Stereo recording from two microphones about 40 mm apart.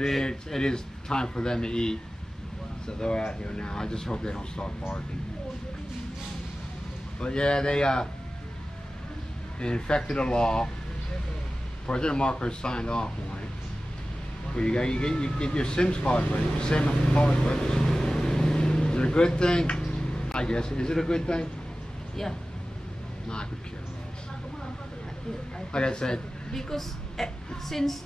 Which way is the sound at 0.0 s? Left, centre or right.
Centre.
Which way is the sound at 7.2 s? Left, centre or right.
Left.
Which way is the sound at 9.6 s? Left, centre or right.
Left.